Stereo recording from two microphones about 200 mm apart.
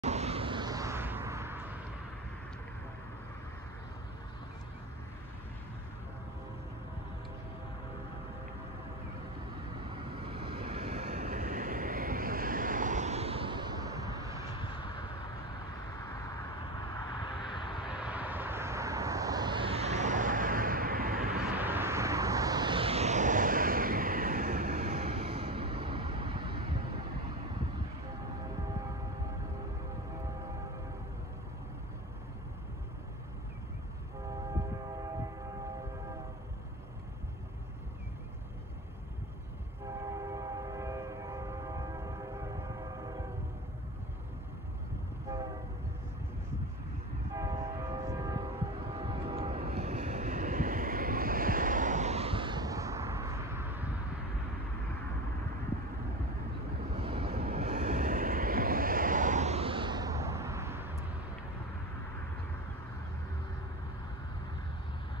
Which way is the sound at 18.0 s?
10° right (ahead or behind).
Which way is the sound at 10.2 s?
30° right (ahead or behind).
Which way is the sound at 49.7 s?
40° right (ahead or behind).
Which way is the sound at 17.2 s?
25° left (ahead or behind).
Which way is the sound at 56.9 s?
30° right (ahead or behind).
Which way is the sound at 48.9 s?
25° right (ahead or behind).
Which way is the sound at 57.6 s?
45° right (ahead or behind).